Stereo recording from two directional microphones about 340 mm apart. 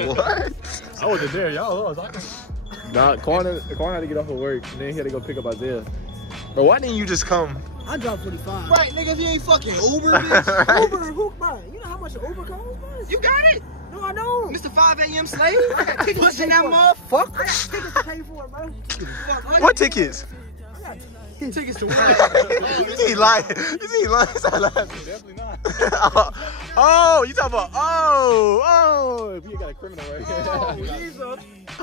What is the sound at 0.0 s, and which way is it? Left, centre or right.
Speech, centre.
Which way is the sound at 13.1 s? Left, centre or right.
Right.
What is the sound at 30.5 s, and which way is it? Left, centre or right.
Speech, centre.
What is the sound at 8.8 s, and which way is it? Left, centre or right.
Speech, centre.